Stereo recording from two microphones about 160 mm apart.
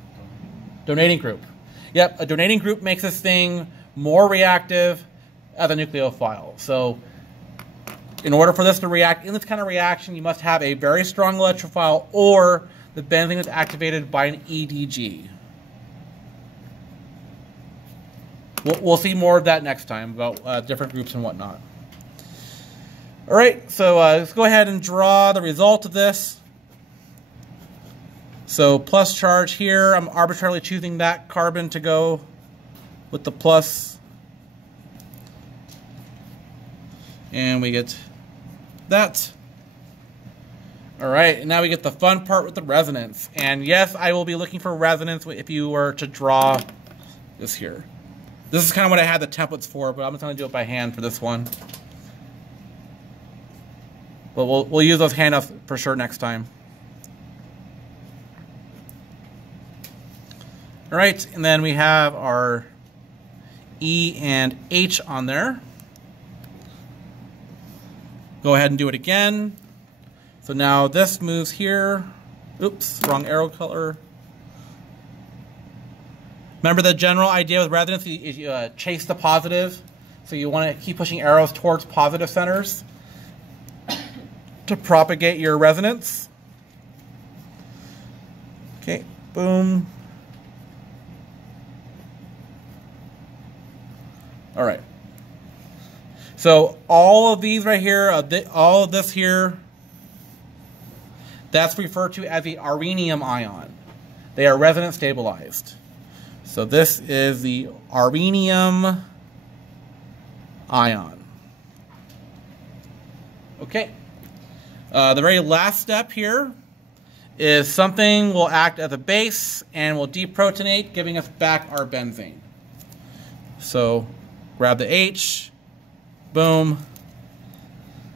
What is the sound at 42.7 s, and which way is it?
Speech, 20° right (ahead or behind).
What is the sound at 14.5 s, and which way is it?
Speech, 20° right (ahead or behind).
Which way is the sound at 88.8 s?
15° right (ahead or behind).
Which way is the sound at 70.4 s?
20° right (ahead or behind).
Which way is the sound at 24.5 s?
20° right (ahead or behind).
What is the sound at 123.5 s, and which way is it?
Speech, 35° right (ahead or behind).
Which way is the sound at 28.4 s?
30° right (ahead or behind).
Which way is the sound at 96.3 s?
5° right (ahead or behind).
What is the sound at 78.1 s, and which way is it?
Speech, 15° right (ahead or behind).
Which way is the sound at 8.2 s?
25° right (ahead or behind).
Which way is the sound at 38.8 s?
50° right (ahead or behind).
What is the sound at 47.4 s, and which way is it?
A man's voice, 40° right (ahead or behind).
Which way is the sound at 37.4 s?
65° right (ahead or behind).